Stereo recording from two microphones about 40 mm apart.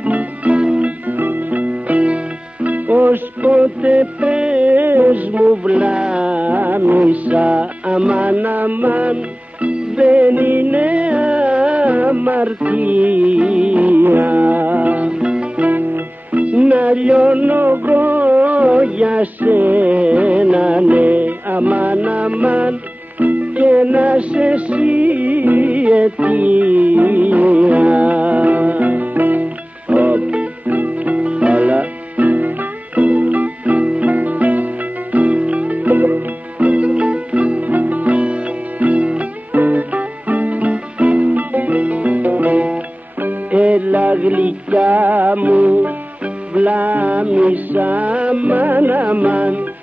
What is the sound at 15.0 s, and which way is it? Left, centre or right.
Music, right.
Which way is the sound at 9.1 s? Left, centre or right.
Right.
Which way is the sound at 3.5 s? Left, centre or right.
Right.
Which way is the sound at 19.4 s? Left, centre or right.
Right.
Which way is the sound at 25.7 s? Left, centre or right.
Right.